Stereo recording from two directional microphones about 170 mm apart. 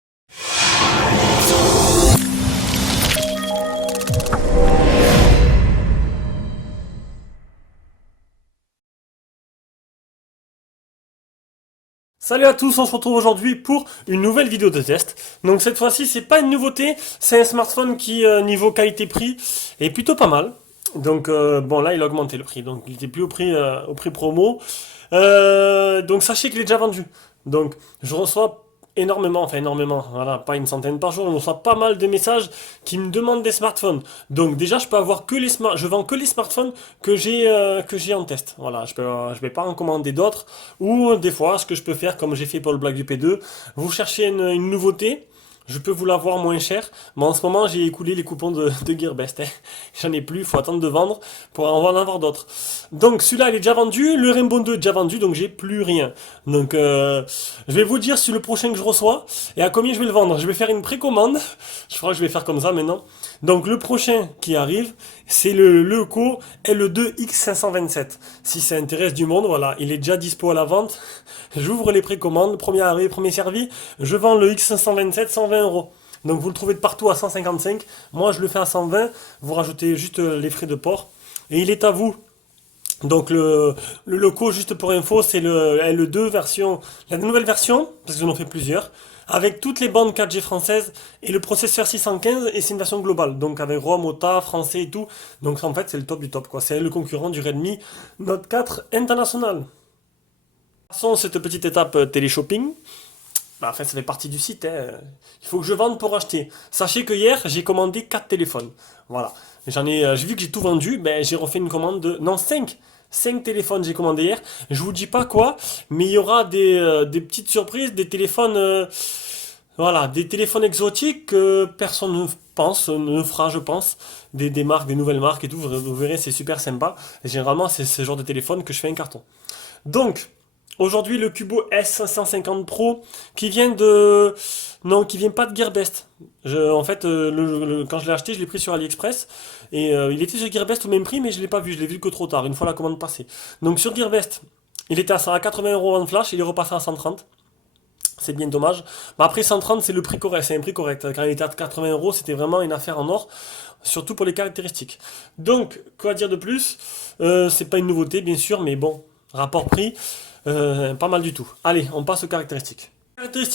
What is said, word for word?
Salut à tous, on se retrouve aujourd'hui pour une nouvelle vidéo de test. Donc cette fois-ci, c'est pas une nouveauté, c'est un smartphone qui, euh, niveau qualité-prix, est plutôt pas mal. Donc euh, bon, là il a augmenté le prix, donc il était plus au prix, euh, au prix promo. Euh, donc sachez qu'il est déjà vendu. Donc je reçois énormément, enfin énormément, voilà, pas une centaine par jour, je reçois pas mal de messages qui me demandent des smartphones. Donc déjà je peux avoir que les smart, je vends que les smartphones que j'ai euh, que j'ai en test. Voilà, je peux, euh, je vais pas en commander d'autres. Ou euh, des fois, ce que je peux faire, comme j'ai fait pour le Black du P deux, vous cherchez une, une nouveauté. Je peux vous l'avoir moins cher, mais en ce moment j'ai écoulé les coupons de, de Gearbest, hein. J'en ai plus, il faut attendre de vendre pour en avoir d'autres. Donc celui-là il est déjà vendu, le Rainbow deux est déjà vendu, donc j'ai plus rien. Donc euh, je vais vous dire sur le prochain que je reçois et à combien je vais le vendre. Je vais faire une précommande, je crois que je vais faire comme ça maintenant. Donc le prochain qui arrive, c'est le Leco L deux X cinq cent vingt-sept. Si ça intéresse du monde, voilà, il est déjà dispo à la vente. J'ouvre les précommandes, premier arrivé, premier servi. Je vends le X cinq cent vingt-sept, cent vingt euros. Donc vous le trouvez de partout à cent cinquante-cinq. Moi je le fais à cent vingt. Vous rajoutez juste les frais de port. Et il est à vous. Donc le, le Leco, juste pour info, c'est le L deux version, la nouvelle version, parce que j'en ai fait plusieurs, avec toutes les bandes quatre G françaises et le processeur six cent quinze, et c'est une version globale, donc avec ROM, O T A, français et tout. Donc en fait c'est le top du top, quoi. C'est le concurrent du Redmi Note quatre international. Passons cette petite étape télé-shopping. Bah, enfin, ça fait partie du site, hein. Il faut que je vende pour acheter. Sachez que hier, j'ai commandé quatre téléphones. Voilà. J'en ai, j'ai vu que j'ai tout vendu, ben, j'ai refait une commande de... Non, cinq. cinq téléphones j'ai commandé hier. Je vous dis pas quoi, mais il y aura des, euh, des petites surprises, des téléphones... Euh, voilà, des téléphones exotiques que personne ne pense, ne fera, je pense. Des, des marques, des nouvelles marques et tout. Vous, vous verrez, c'est super sympa. Et généralement, c'est ce genre de téléphone que je fais un carton. Donc... Aujourd'hui, le Cubo S cinq cent cinquante Pro qui vient de... Non, qui vient pas de Gearbest. Je, en fait, euh, le, le, quand je l'ai acheté, je l'ai pris sur AliExpress. Et euh, il était sur Gearbest au même prix, mais je l'ai pas vu. Je l'ai vu que trop tard, une fois la commande passée. Donc sur Gearbest, il était à cent quatre-vingts euros en flash, il est repassé à cent trente. C'est bien dommage. Mais après, cent trente, c'est le prix correct. C'est un prix correct. Quand il était à quatre-vingts euros, c'était vraiment une affaire en or. Surtout pour les caractéristiques. Donc, quoi dire de plus euh, c'est pas une nouveauté, bien sûr, mais bon, rapport prix... Euh, pas mal du tout. Allez, on passe aux caractéristiques. Caractéristiques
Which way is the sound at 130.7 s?
40° left (ahead or behind).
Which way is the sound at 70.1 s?
40° left (ahead or behind).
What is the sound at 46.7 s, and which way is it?
Speech, 30° left (ahead or behind).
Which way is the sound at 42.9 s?
20° left (ahead or behind).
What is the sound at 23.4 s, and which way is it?
Speech, 40° left (ahead or behind).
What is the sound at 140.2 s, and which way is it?
Speech, 35° left (ahead or behind).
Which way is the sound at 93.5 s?
15° left (ahead or behind).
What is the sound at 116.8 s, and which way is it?
Speech, 30° left (ahead or behind).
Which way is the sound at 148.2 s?
25° left (ahead or behind).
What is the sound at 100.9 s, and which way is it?
Speech, 30° left (ahead or behind).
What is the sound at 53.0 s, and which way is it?
Speech, 20° left (ahead or behind).